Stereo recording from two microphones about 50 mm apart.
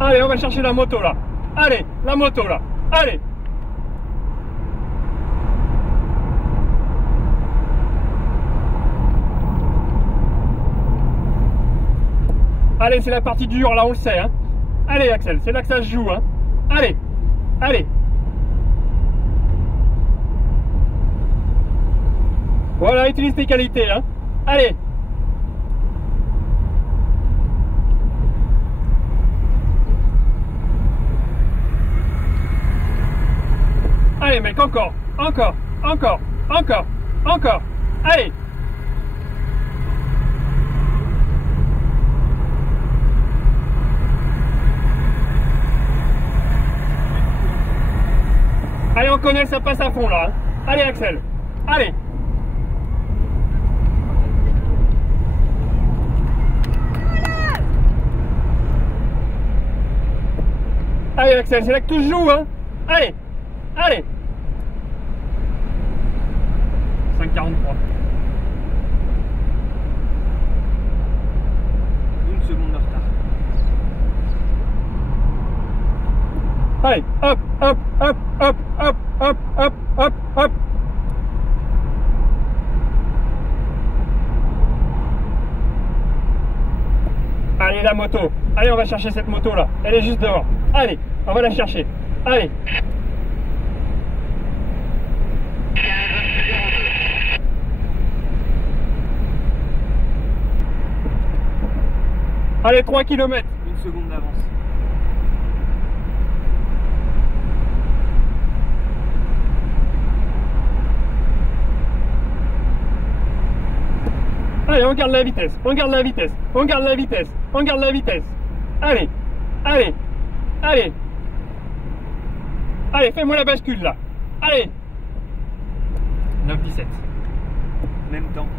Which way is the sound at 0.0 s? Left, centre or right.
Left.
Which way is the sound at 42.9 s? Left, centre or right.
Left.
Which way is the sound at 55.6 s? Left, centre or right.
Right.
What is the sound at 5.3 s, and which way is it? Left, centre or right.
Vehicle, right.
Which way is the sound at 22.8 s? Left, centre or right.
Left.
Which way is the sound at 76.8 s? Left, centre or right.
Left.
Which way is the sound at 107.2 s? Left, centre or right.
Right.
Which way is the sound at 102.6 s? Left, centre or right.
Left.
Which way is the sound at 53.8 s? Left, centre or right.
Right.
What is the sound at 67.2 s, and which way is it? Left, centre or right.
Vehicle, left.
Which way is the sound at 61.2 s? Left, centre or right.
Left.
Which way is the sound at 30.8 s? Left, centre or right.
Left.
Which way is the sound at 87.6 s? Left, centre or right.
Left.